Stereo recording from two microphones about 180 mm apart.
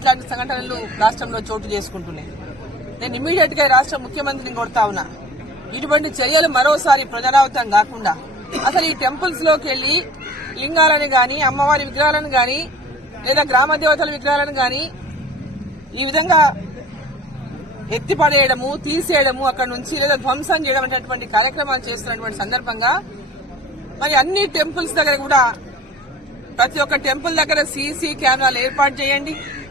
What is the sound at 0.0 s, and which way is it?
Vehicle, 25° right (ahead or behind).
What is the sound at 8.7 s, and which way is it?
A woman's voice, 25° right (ahead or behind).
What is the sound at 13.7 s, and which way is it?
A woman's voice, 25° right (ahead or behind).